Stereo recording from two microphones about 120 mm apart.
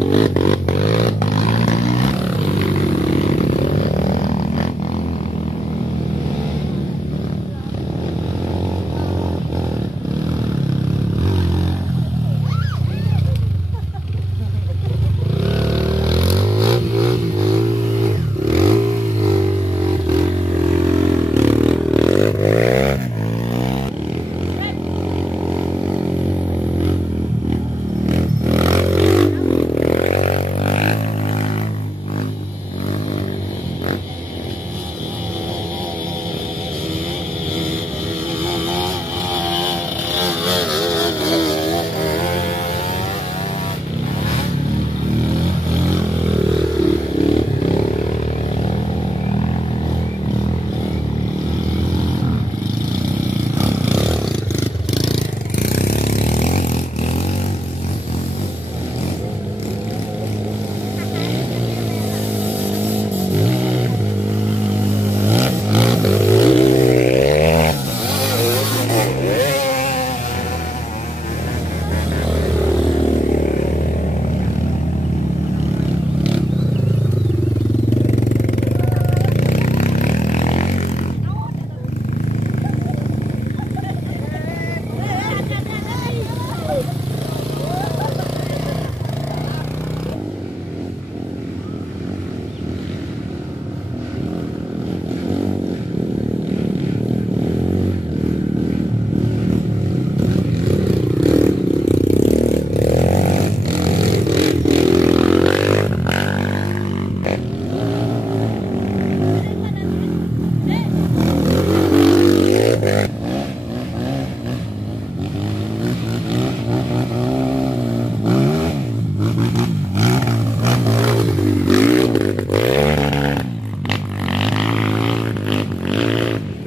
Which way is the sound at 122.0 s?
30° left (ahead or behind).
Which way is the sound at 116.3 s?
10° right (ahead or behind).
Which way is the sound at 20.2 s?
55° right (ahead or behind).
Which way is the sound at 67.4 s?
90° left.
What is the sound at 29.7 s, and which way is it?
Music, 75° left (ahead or behind).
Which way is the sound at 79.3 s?
90° left.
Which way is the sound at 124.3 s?
Centre (ahead or behind).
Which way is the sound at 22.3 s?
35° left (ahead or behind).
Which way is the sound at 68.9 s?
90° left.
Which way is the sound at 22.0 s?
20° left (ahead or behind).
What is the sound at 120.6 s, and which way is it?
Vehicle, 25° right (ahead or behind).